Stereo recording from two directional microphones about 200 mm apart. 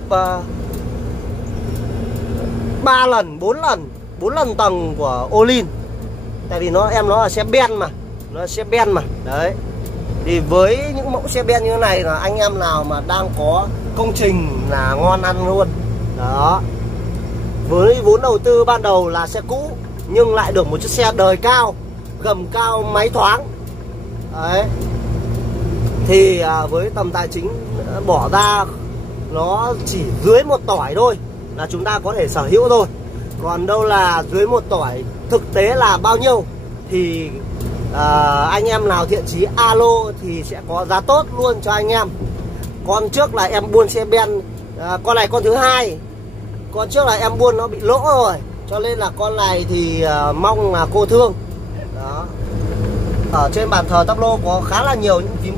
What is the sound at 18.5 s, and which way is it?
Speech, 10° right (ahead or behind).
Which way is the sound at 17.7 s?
15° right (ahead or behind).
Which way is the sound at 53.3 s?
5° right (ahead or behind).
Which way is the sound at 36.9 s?
10° right (ahead or behind).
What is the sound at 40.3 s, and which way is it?
Speech, 10° right (ahead or behind).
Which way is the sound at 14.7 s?
10° right (ahead or behind).